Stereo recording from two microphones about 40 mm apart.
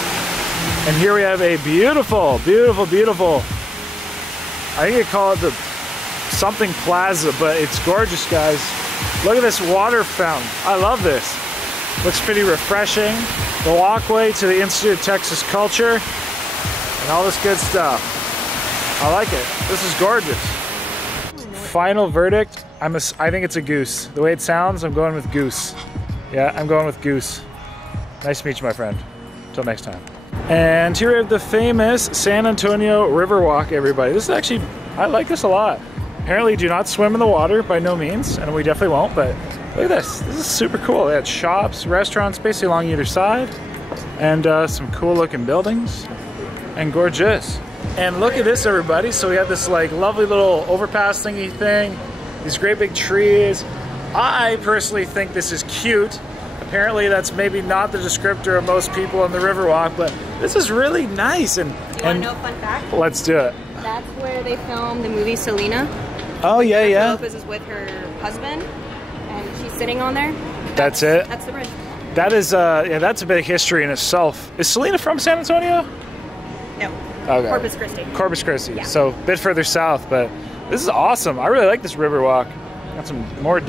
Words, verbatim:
And here we have a beautiful, beautiful, beautiful, I think they call it the something plaza, but it's gorgeous, guys. Look at this water fountain. I love this. Looks pretty refreshing. The walkway to the Institute of Texas Culture and all this good stuff. I like it. This is gorgeous. Final verdict, I'm a, I think it's a goose. The way it sounds, I'm going with goose. Yeah, I'm going with goose. Nice to meet you, my friend. Until next time. And here we have the famous San Antonio Riverwalk, everybody. This is actually, I like this a lot. Apparently do not swim in the water, by no means, and we definitely won't, but look at this. This is super cool. They had shops, restaurants basically along either side, and uh, some cool looking buildings, and gorgeous. And look at this, everybody. So we have this like lovely little overpass thingy thing, these great big trees. I personally think this is cute. Apparently that's maybe not the descriptor of most people on the Riverwalk, but this is really nice. And, you and want to know a fun fact? Let's do it. That's where they filmed the movie Selena. Oh yeah, Jennifer yeah. Lopez is with her husband, and she's sitting on there. That's, that's it? That's the bridge. That is, uh, yeah, that's a bit of history in itself. Is Selena from San Antonio? No. Okay. Corpus Christi. Corpus Christi. Yeah. So a bit further south, but this is awesome. I really like this Riverwalk. Got some more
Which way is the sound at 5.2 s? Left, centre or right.
Right.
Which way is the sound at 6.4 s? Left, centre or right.
Centre.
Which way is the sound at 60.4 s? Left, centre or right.
Centre.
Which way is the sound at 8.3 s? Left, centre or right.
Right.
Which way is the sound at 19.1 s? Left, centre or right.
Centre.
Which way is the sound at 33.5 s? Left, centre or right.
Centre.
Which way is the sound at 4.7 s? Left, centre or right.
Centre.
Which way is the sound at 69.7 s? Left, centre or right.
Right.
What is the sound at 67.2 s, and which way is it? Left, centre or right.
Speech, centre.